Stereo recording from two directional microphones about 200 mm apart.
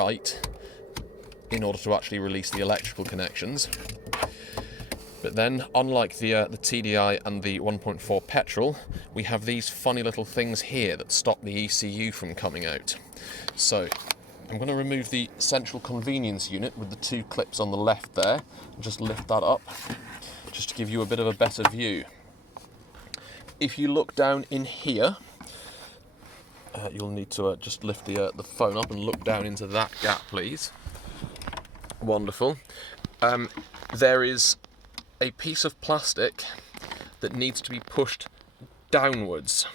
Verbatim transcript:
right in order to actually release the electrical connections. But then, unlike the uh, the T D I and the one point four petrol, we have these funny little things here that stop the E C U from coming out. So I'm going to remove the central convenience unit with the two clips on the left there, and just lift that up, just to give you a bit of a better view. If you look down in here, uh, you'll need to uh, just lift the, uh, the phone up and look down into that gap, please. Wonderful. Um, there is a piece of plastic that needs to be pushed downwards.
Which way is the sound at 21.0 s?
25° left (ahead or behind).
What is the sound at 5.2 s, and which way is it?
Speech, 40° left (ahead or behind).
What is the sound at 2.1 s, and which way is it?
Speech, 50° left (ahead or behind).